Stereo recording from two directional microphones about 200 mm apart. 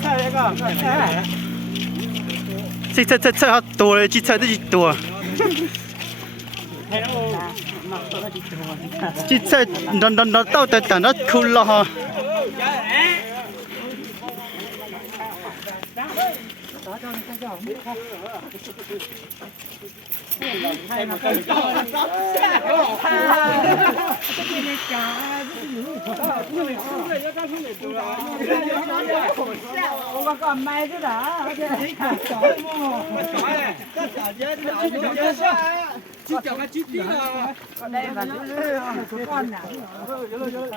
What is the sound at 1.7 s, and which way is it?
Music, 40° right (ahead or behind).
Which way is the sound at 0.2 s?
25° right (ahead or behind).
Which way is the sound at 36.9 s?
55° right (ahead or behind).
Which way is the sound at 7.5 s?
40° right (ahead or behind).